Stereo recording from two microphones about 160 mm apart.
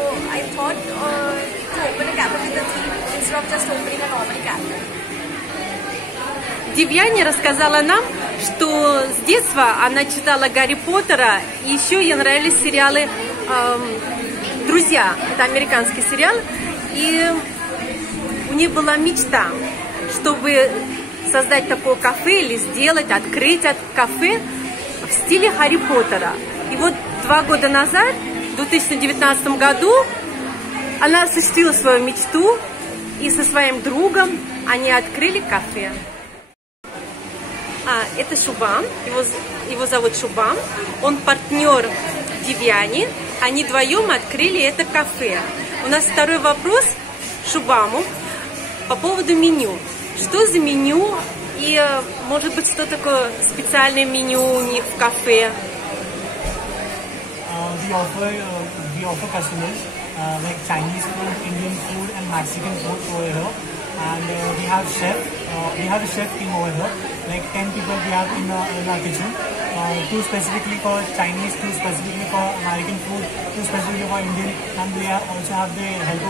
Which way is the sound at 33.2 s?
15° left (ahead or behind).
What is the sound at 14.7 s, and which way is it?
A woman's voice, 10° left (ahead or behind).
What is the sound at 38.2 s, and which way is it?
A woman's voice, 10° left (ahead or behind).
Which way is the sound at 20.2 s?
5° left (ahead or behind).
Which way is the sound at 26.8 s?
15° left (ahead or behind).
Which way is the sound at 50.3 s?
10° left (ahead or behind).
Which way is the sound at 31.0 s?
10° left (ahead or behind).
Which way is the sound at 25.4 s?
10° left (ahead or behind).